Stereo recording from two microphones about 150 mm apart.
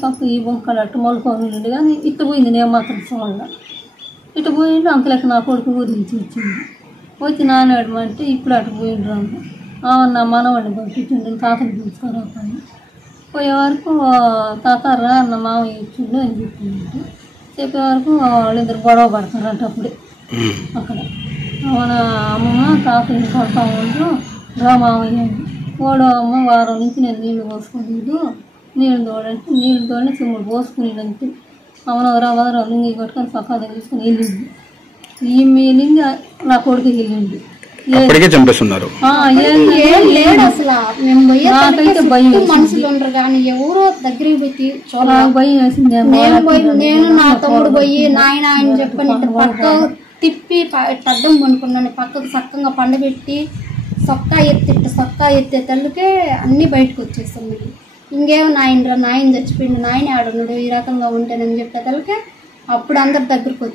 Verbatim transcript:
మాకు ఈ బొంకలు అట్టు మొలకొని ఉండి కానీ ఇట్టు పోయింది నేను మాత్రం చూడాల ఇటు పోయిండు అంతలేక నా కొడుకు గురించి వచ్చింది వచ్చి నానేడు అంటే ఇప్పుడు అటు పోయిండ్రు అమ్మ నా మనవాడిని పంపించిండు తాతని పిలుచుకోరా పని పోయే వరకు తాత రా అన్న మామయ్య ఇచ్చిండు అని చెప్పింది చెప్పే వరకు వాళ్ళిద్దరు గొడవ పడతారంట అప్పుడే అక్కడ మన అమ్మమ్మ తాతని కొడతా ఉంటూ రా మామయ్య వాడు అమ్మ వారం నుంచి నేను నీళ్ళు పోసుకోలేదు నీళ్ళు తోడంటే నీళ్ళు తోడని చిమ్ముడు పోసుకునేదంటే అమ్మను వదరా లుంగి కొట్టుకొని పక్కన తీసుకుని వెళ్ళింది ఈ వెళ్ళింది నా కొడుకు వెళ్ళింది చంపేస్తున్నారు నాకైతే భయం మనుషులు ఉండరు కానీ ఎవరో దగ్గరికి పెట్టి భయం వేసింది నేను నా తమ్ముడు పోయి నాయన ఆయన చెప్పని పక్క తిప్పి అడ్డం కొనుక్కున్నాను పక్కకు చక్కగా పండబెట్టి సొక్కా ఎత్తి సొక్కా ఎత్తే తల్లికే అన్నీ బయటకు వచ్చేస్తాం ఇంకేమో నాయనరా నాయన చచ్చిపోయింది నాయన ఆడున్నాడు ఈ రకంగా ఉంటానని చెప్పే తల్లికే అప్పుడు అందరి దగ్గరకు వచ్చి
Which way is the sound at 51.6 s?
30° right (ahead or behind).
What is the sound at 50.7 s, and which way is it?
A woman's voice, 45° right (ahead or behind).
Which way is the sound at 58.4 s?
30° right (ahead or behind).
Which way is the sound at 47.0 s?
30° right (ahead or behind).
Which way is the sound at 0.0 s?
10° left (ahead or behind).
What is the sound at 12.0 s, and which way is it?
A woman's voice, centre (ahead or behind).